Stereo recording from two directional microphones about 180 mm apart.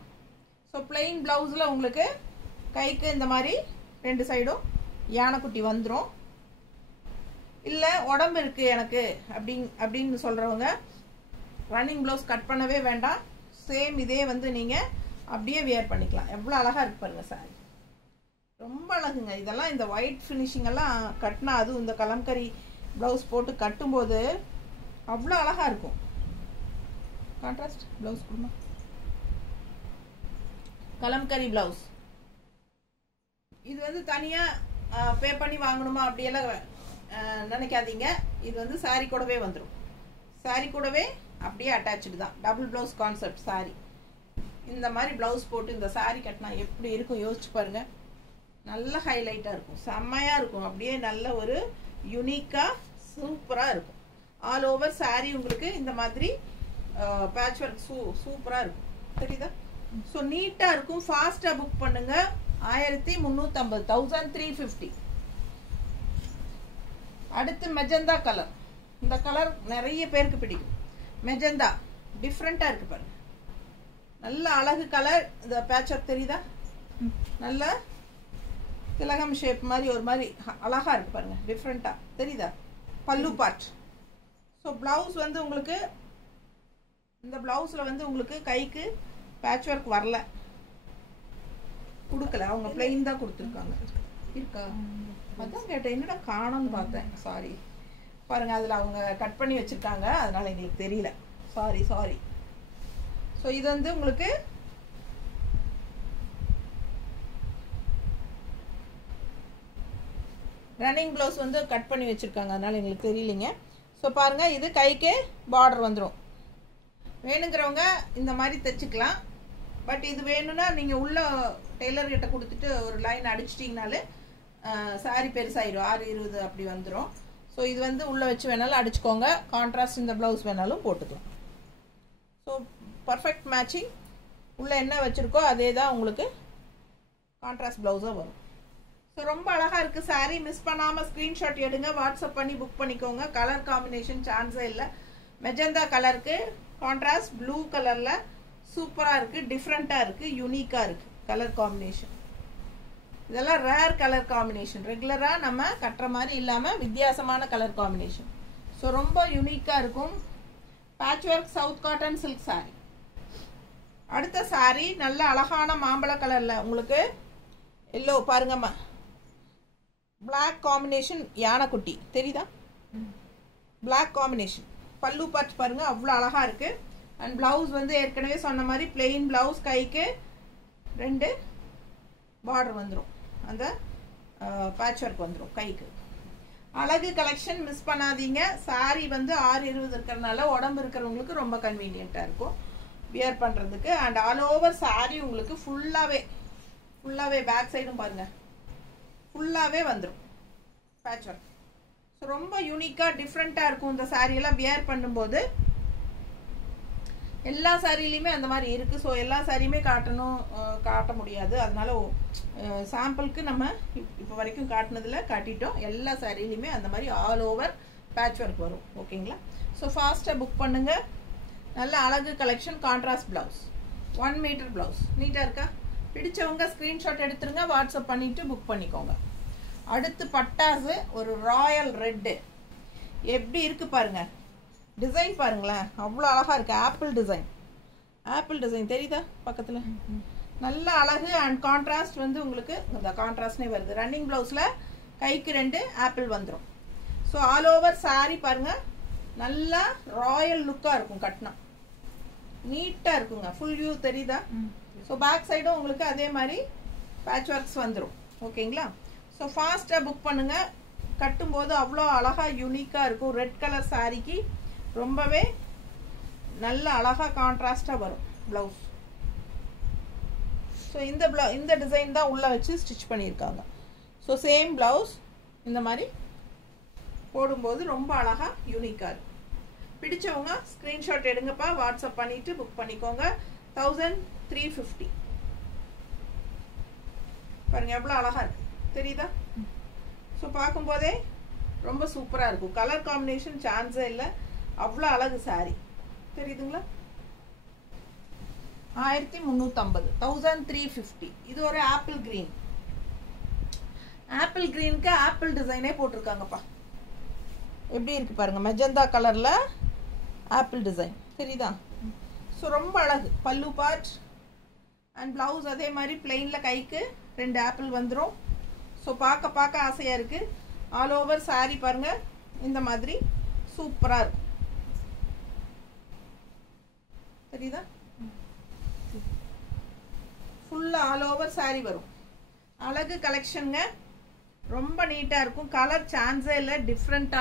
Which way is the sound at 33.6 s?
20° left (ahead or behind).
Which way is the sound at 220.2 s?
15° left (ahead or behind).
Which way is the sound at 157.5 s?
25° left (ahead or behind).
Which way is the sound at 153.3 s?
20° left (ahead or behind).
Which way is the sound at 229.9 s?
20° left (ahead or behind).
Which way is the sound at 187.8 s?
15° left (ahead or behind).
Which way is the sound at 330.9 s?
15° left (ahead or behind).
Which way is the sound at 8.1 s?
20° left (ahead or behind).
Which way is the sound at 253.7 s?
15° left (ahead or behind).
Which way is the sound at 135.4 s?
25° left (ahead or behind).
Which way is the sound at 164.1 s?
20° left (ahead or behind).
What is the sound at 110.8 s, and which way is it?
A woman's voice, 20° left (ahead or behind).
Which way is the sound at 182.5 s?
20° left (ahead or behind).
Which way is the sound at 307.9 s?
20° left (ahead or behind).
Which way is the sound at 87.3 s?
20° left (ahead or behind).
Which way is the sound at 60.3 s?
15° left (ahead or behind).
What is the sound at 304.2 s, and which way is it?
A woman's voice, 15° left (ahead or behind).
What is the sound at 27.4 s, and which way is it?
A woman's voice, 20° left (ahead or behind).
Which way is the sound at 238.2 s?
30° left (ahead or behind).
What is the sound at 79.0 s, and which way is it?
A woman's voice, 20° left (ahead or behind).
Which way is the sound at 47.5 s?
20° left (ahead or behind).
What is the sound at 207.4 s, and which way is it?
A woman's voice, 15° left (ahead or behind).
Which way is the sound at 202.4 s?
15° left (ahead or behind).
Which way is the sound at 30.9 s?
25° left (ahead or behind).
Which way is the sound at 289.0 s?
15° left (ahead or behind).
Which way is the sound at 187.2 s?
45° left (ahead or behind).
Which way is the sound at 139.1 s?
10° left (ahead or behind).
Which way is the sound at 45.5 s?
15° left (ahead or behind).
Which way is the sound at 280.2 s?
15° left (ahead or behind).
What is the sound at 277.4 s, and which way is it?
A woman's voice, 15° left (ahead or behind).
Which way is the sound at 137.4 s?
25° left (ahead or behind).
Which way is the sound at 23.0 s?
15° left (ahead or behind).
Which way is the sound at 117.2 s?
25° left (ahead or behind).